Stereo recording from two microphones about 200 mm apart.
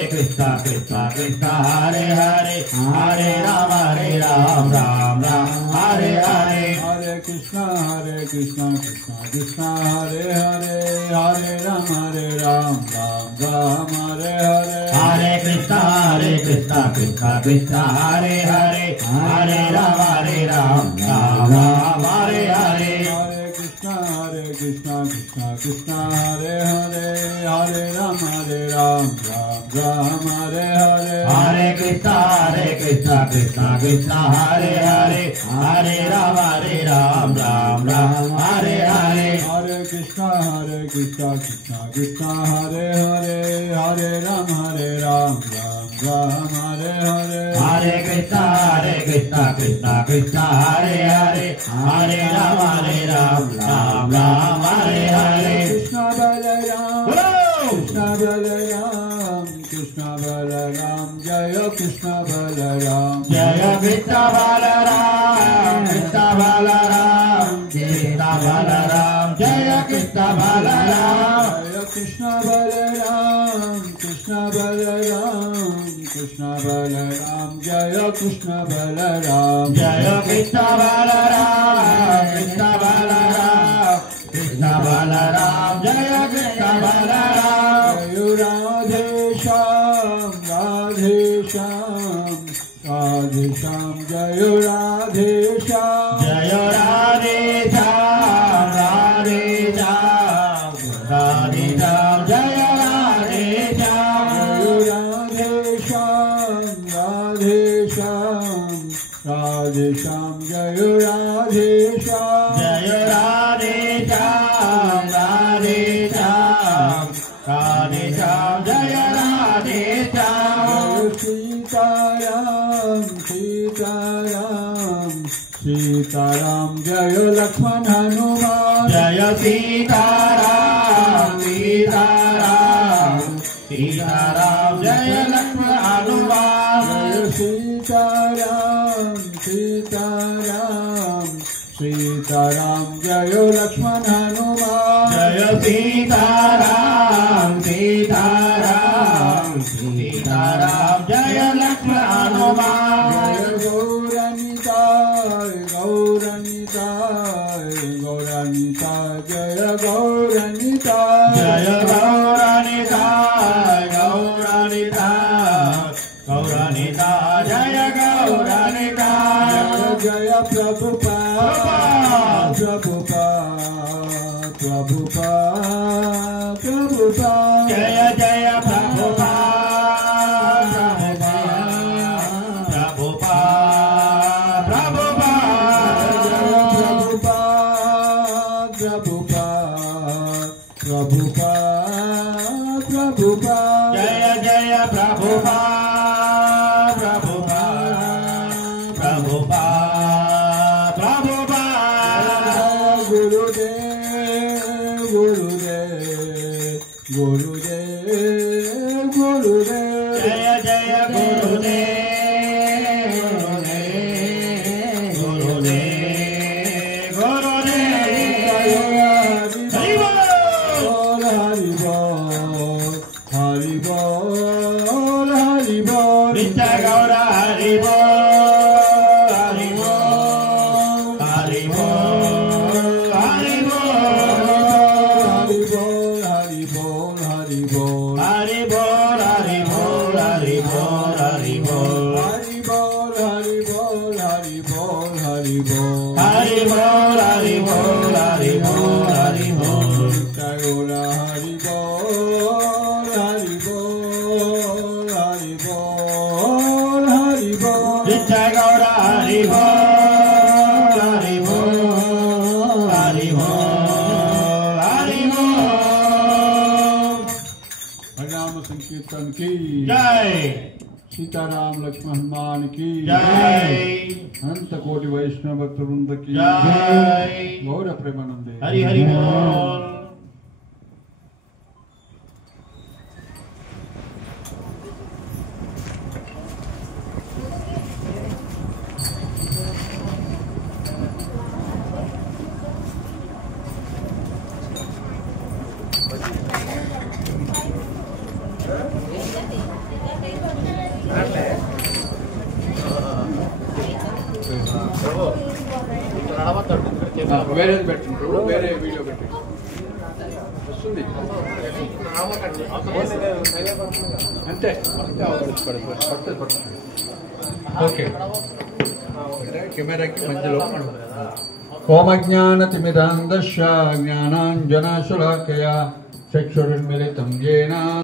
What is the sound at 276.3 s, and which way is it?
Music, 40° right (ahead or behind).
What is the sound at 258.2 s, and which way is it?
Music, 45° right (ahead or behind).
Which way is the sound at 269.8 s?
40° right (ahead or behind).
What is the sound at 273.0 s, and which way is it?
Music, 40° right (ahead or behind).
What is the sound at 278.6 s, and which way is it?
Music, 40° right (ahead or behind).